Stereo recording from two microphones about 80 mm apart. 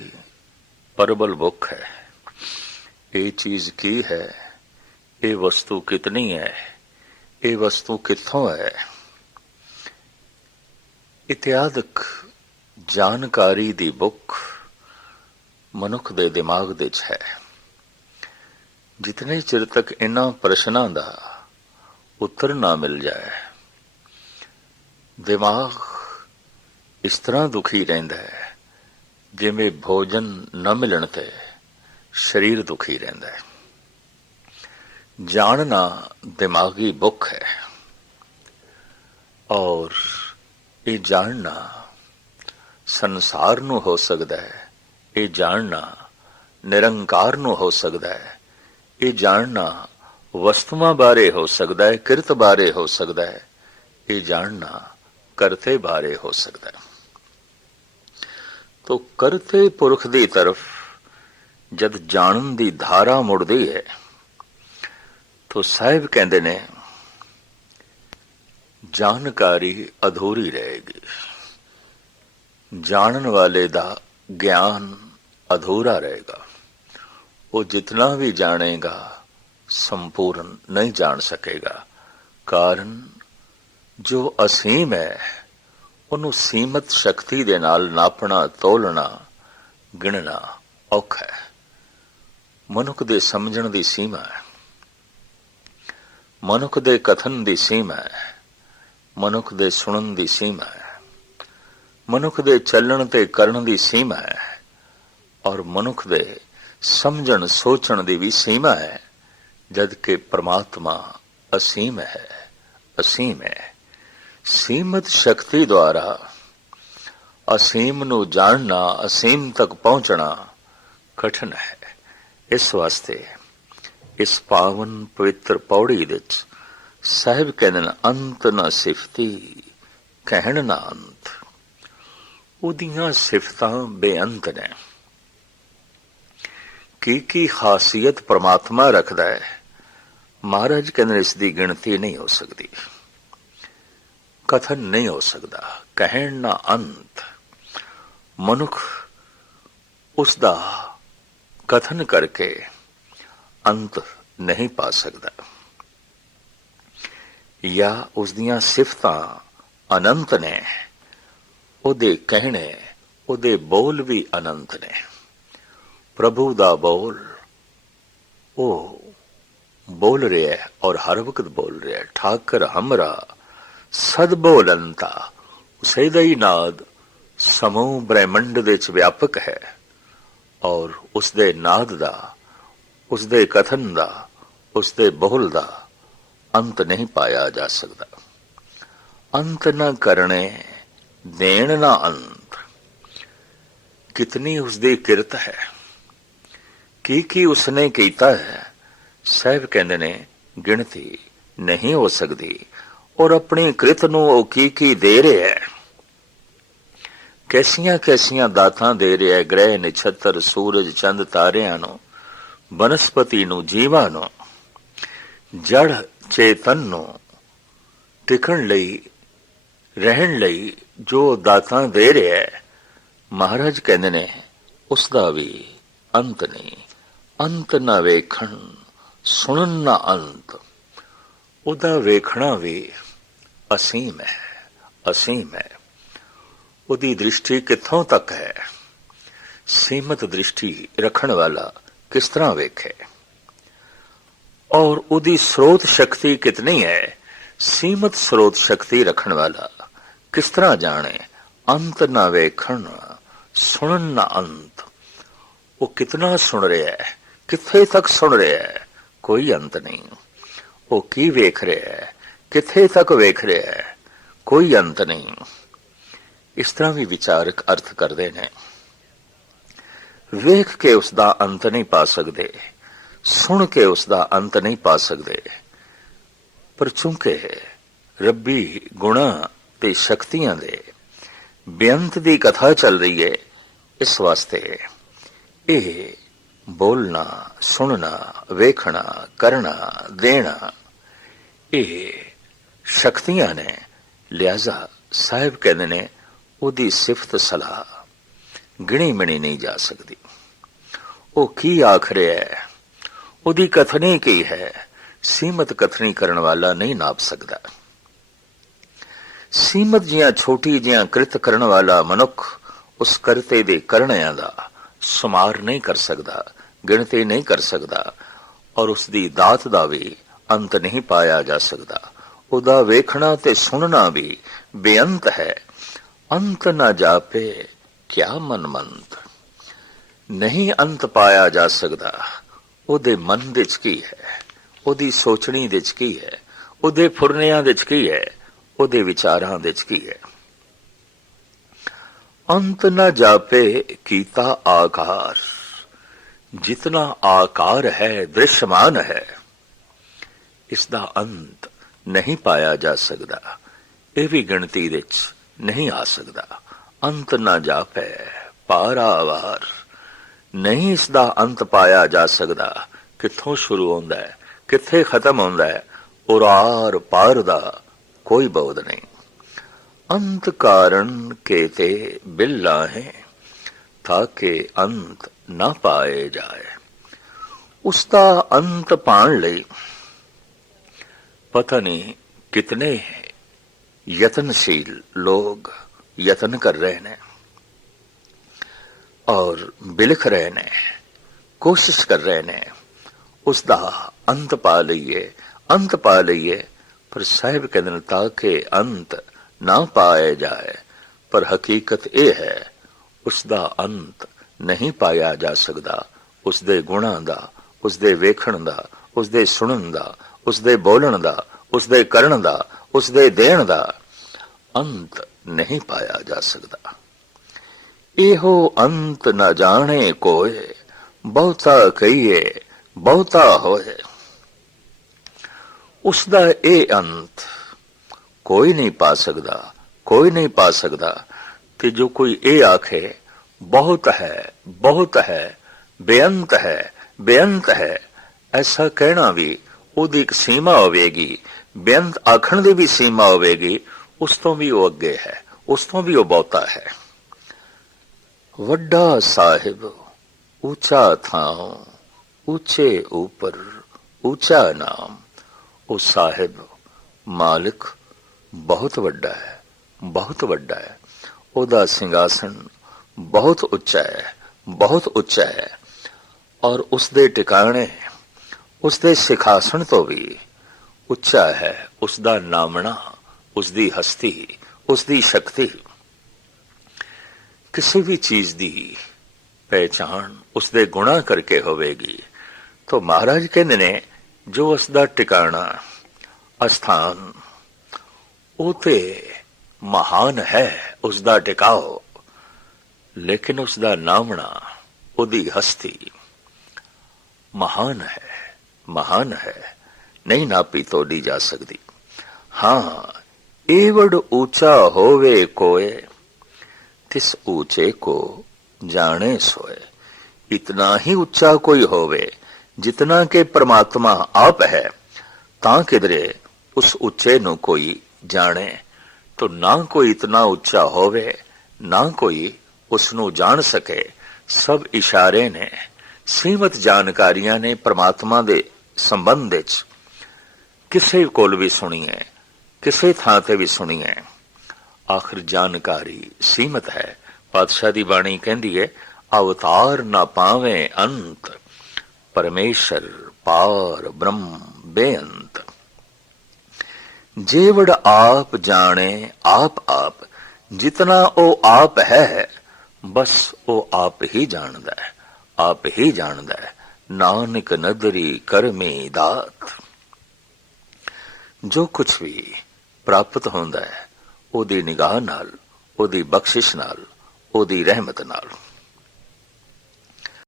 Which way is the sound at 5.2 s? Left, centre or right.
Right.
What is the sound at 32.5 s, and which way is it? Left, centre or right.
Speech, right.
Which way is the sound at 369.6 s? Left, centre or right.
Right.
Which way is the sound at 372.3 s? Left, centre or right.
Centre.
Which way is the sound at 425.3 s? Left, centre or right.
Right.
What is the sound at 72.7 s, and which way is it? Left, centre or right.
Speech, right.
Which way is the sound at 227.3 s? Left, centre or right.
Right.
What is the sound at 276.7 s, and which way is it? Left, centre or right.
Speech, right.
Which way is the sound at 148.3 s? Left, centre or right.
Right.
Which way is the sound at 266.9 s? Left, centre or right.
Right.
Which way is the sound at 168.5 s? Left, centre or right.
Right.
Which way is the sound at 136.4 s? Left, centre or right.
Right.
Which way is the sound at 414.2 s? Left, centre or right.
Right.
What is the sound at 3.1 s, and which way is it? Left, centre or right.
A man's voice, right.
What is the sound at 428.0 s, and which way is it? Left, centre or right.
Speech, right.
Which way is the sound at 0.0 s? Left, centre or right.
Right.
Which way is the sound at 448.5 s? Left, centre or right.
Right.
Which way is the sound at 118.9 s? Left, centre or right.
Right.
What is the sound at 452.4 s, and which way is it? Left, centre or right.
Speech, right.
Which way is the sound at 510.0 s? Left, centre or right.
Right.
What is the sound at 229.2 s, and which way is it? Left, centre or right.
Speech, right.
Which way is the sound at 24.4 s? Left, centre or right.
Right.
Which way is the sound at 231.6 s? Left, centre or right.
Right.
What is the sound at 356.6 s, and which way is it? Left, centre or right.
A man's voice, right.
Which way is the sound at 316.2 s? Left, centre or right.
Right.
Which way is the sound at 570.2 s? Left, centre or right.
Right.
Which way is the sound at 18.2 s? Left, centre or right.
Right.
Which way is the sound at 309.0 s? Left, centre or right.
Right.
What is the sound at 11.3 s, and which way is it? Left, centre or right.
Speech, right.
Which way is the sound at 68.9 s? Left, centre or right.
Right.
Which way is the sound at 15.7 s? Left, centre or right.
Right.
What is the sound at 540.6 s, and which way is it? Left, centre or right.
A man's voice, right.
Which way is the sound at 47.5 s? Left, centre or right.
Right.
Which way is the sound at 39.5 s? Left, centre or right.
Right.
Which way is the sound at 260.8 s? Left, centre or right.
Right.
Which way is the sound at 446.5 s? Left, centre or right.
Right.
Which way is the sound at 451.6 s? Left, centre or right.
Right.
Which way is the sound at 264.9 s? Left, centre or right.
Right.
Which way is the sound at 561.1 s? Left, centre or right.
Right.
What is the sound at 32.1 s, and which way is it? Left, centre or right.
A man's voice, right.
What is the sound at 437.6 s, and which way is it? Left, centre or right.
Speech, right.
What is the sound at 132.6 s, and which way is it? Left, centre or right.
Speech, right.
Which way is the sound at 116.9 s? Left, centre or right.
Right.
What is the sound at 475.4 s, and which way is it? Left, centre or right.
Speech, right.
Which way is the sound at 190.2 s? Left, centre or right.
Right.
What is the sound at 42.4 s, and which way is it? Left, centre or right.
Whispering, right.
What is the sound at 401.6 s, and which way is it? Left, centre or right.
Speech, right.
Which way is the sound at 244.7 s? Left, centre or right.
Right.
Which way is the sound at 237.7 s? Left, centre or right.
Right.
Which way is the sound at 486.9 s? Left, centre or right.
Right.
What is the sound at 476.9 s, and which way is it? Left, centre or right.
Speech, right.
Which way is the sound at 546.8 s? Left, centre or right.
Right.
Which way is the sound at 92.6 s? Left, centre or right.
Right.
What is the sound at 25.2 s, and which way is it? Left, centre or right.
Speech, right.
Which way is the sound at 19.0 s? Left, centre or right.
Right.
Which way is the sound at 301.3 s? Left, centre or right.
Right.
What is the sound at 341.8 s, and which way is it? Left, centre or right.
A man's voice, right.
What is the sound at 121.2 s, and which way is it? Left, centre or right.
Speech, right.